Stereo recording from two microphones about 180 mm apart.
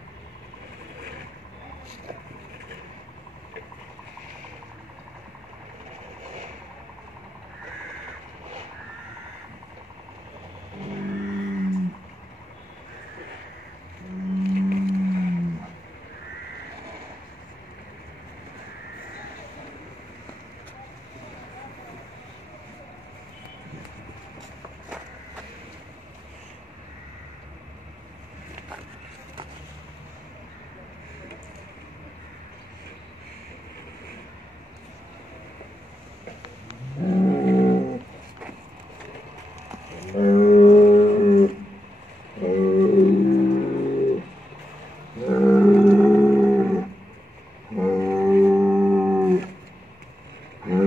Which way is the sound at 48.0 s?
Centre (ahead or behind).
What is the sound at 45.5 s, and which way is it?
Organ, centre (ahead or behind).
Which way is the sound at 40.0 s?
40° left (ahead or behind).